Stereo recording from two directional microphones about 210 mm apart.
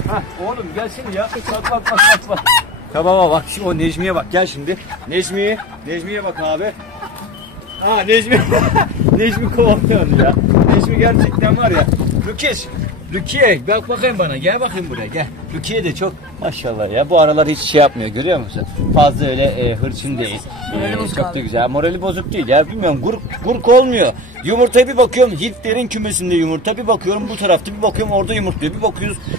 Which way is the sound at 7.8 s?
50° right (ahead or behind).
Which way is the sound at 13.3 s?
40° right (ahead or behind).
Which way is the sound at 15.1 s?
35° right (ahead or behind).